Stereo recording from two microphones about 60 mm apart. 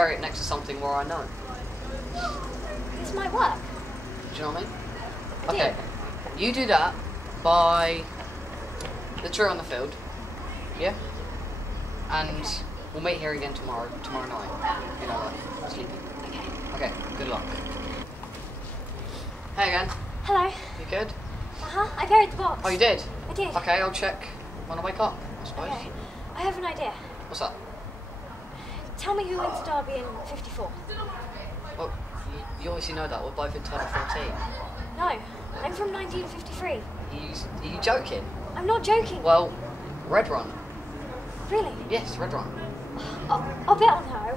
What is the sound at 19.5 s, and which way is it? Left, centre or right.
Speech, centre.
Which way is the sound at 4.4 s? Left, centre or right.
Centre.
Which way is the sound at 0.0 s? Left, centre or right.
Centre.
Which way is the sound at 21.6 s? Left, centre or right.
Centre.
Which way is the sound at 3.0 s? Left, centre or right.
Centre.